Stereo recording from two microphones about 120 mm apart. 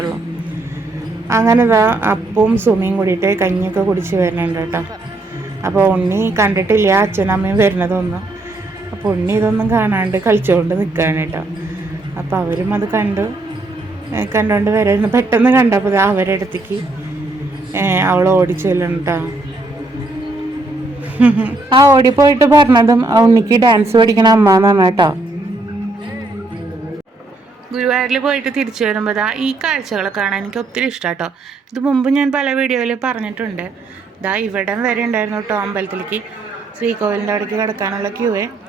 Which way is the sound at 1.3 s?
25° right (ahead or behind).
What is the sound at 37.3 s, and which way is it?
A woman's voice, 25° right (ahead or behind).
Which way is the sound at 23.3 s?
30° right (ahead or behind).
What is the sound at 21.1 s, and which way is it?
A woman's voice, 10° right (ahead or behind).